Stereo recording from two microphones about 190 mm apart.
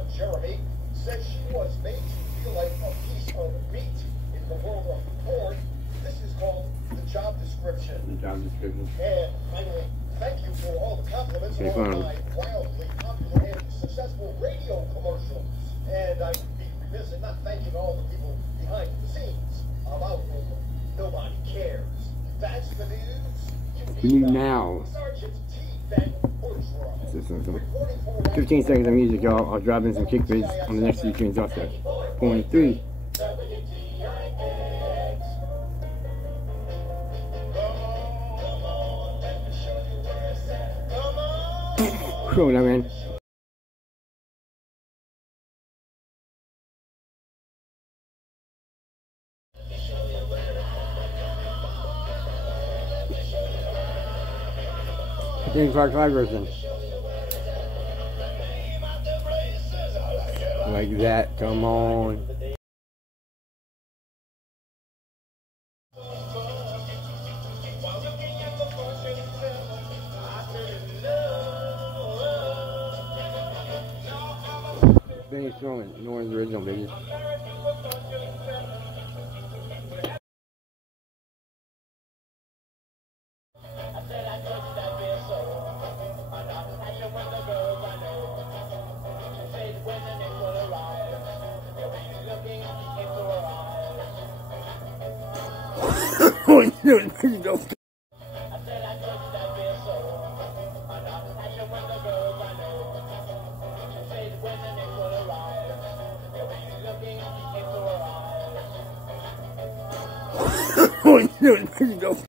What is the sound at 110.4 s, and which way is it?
Zipper, 20° right (ahead or behind).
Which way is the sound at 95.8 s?
20° right (ahead or behind).